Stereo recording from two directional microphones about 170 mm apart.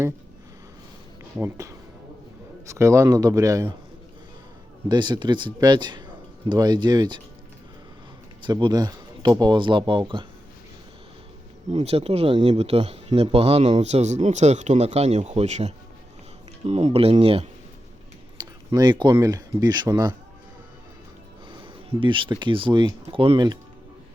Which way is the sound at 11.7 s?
35° right (ahead or behind).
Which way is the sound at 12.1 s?
35° right (ahead or behind).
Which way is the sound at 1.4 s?
15° right (ahead or behind).